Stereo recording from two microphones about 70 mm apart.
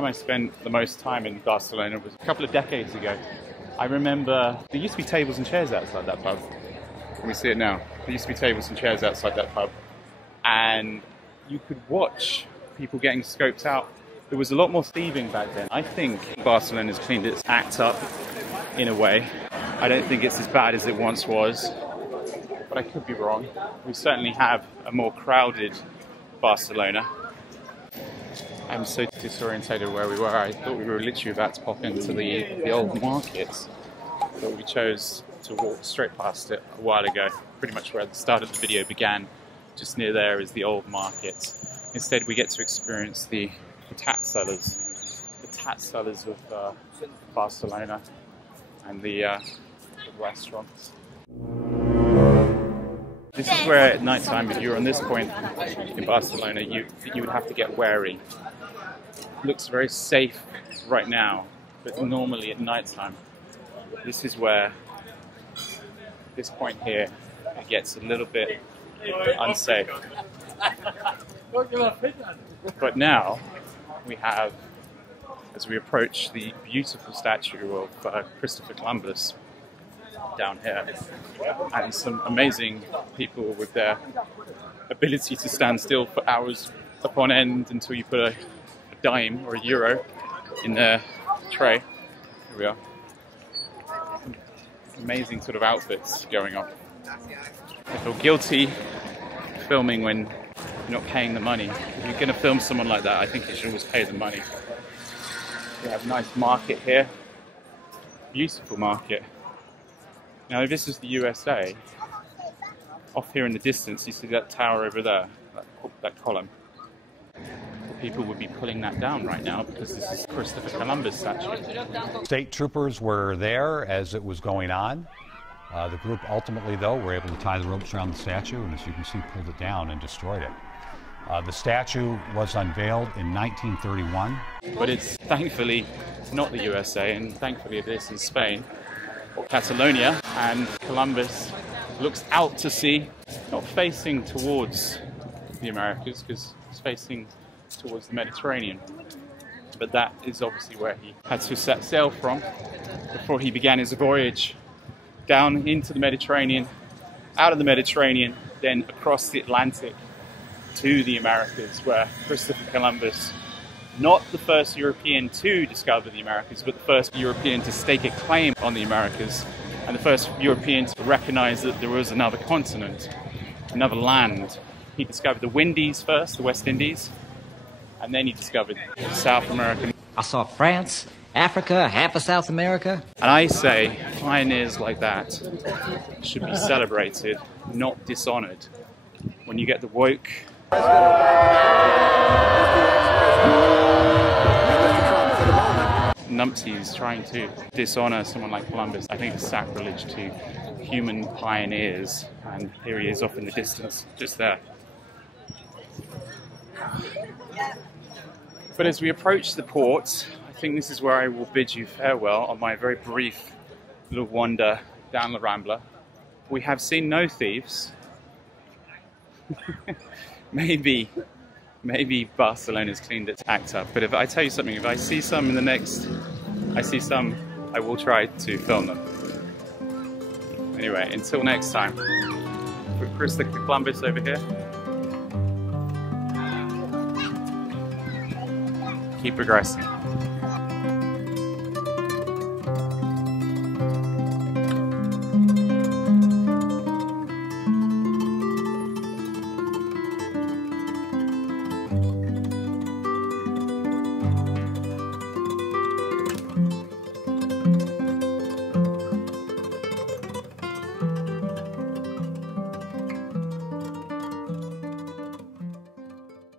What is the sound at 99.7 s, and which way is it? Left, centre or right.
Speech, centre.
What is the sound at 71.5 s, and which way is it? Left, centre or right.
Speech, right.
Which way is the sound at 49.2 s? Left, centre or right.
Centre.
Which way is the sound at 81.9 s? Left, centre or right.
Centre.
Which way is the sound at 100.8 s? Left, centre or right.
Right.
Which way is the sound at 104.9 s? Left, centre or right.
Centre.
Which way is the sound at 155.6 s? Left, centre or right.
Centre.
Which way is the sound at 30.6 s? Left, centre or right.
Centre.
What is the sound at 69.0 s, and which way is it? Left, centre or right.
Speech, centre.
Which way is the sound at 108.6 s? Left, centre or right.
Centre.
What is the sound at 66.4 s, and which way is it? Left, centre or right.
Speech, centre.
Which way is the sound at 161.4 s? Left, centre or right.
Right.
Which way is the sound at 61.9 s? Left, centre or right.
Centre.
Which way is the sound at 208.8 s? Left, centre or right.
Centre.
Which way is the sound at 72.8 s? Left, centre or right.
Centre.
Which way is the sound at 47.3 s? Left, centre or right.
Centre.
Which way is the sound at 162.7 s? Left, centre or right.
Centre.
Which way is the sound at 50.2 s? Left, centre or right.
Centre.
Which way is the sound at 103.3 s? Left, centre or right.
Right.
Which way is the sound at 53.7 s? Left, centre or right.
Right.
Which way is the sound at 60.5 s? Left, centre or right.
Right.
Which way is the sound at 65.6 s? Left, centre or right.
Right.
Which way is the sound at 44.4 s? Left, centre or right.
Left.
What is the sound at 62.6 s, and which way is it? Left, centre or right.
Speech, right.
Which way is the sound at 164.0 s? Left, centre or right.
Centre.